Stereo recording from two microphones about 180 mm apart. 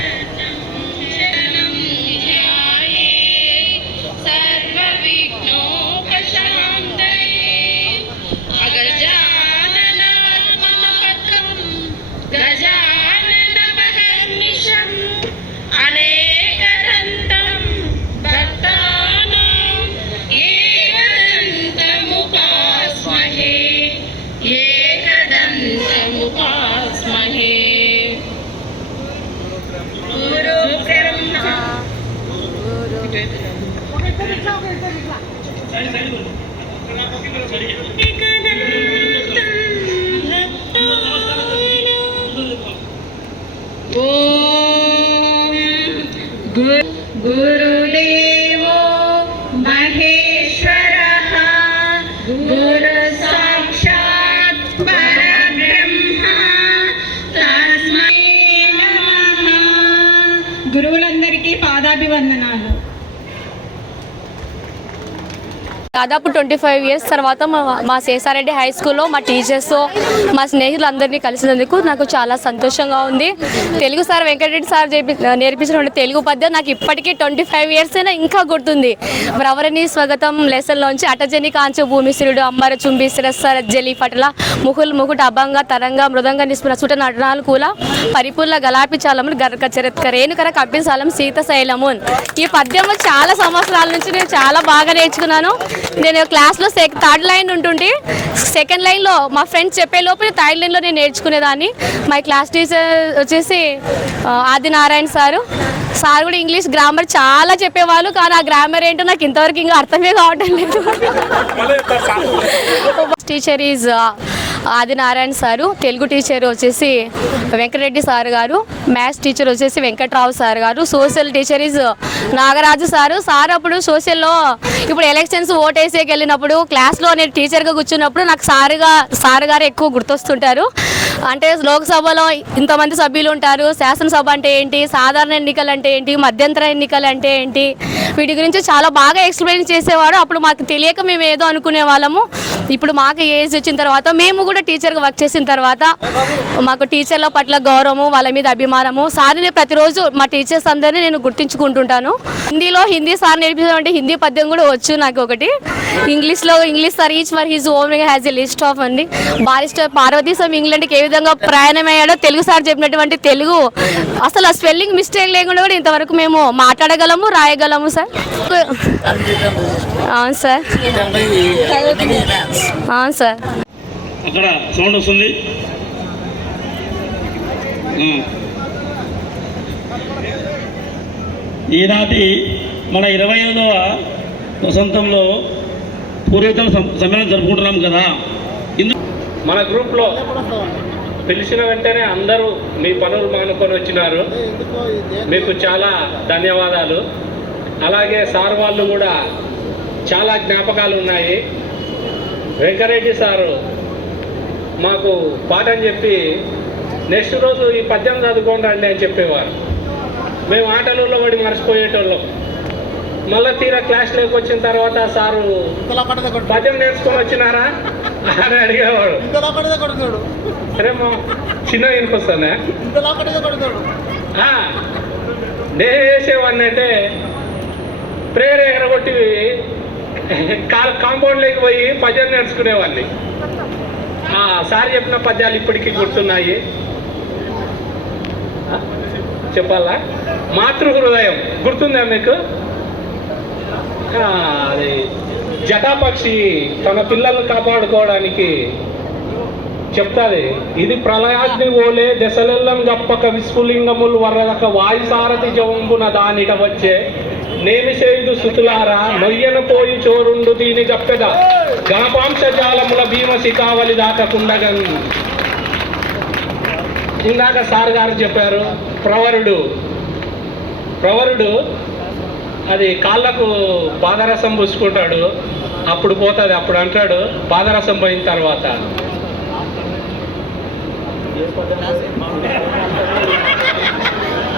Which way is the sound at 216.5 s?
55° right (ahead or behind).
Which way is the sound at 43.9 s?
50° left (ahead or behind).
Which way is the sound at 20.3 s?
70° left (ahead or behind).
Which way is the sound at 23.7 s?
75° left (ahead or behind).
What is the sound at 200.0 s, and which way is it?
A man's voice, 55° right (ahead or behind).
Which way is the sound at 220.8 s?
50° right (ahead or behind).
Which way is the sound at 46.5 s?
70° left (ahead or behind).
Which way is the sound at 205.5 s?
55° right (ahead or behind).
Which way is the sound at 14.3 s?
30° left (ahead or behind).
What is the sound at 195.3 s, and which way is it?
A man's voice, 55° right (ahead or behind).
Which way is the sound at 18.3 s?
20° left (ahead or behind).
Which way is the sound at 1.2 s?
65° left (ahead or behind).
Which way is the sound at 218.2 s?
50° right (ahead or behind).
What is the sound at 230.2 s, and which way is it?
A man's voice, 50° right (ahead or behind).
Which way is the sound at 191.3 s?
55° right (ahead or behind).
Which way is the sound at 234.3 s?
55° right (ahead or behind).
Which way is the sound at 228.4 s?
50° right (ahead or behind).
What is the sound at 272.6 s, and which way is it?
A man's voice, 45° right (ahead or behind).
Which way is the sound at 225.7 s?
55° right (ahead or behind).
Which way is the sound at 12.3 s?
55° left (ahead or behind).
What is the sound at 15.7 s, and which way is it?
Female singing, 5° left (ahead or behind).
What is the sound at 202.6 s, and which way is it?
A man's voice, 55° right (ahead or behind).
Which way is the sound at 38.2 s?
75° left (ahead or behind).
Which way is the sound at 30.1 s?
90° left.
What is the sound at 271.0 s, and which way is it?
A man's voice, 40° right (ahead or behind).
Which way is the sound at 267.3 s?
45° right (ahead or behind).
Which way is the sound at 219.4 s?
45° left (ahead or behind).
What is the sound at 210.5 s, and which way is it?
A man's voice, 60° right (ahead or behind).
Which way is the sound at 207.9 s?
55° right (ahead or behind).